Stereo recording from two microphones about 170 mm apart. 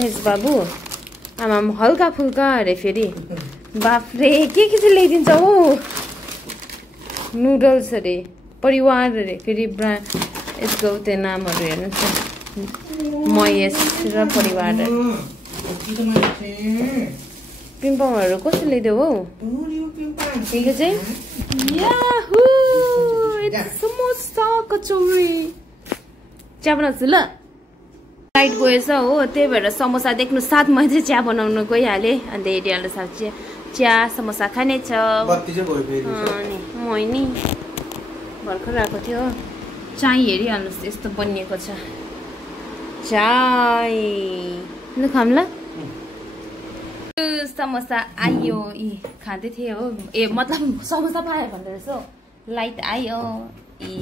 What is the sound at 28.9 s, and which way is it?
A woman's voice, centre (ahead or behind).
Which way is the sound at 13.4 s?
5° right (ahead or behind).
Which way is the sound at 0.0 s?
Centre (ahead or behind).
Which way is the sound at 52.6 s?
Centre (ahead or behind).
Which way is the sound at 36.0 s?
10° right (ahead or behind).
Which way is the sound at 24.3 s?
15° right (ahead or behind).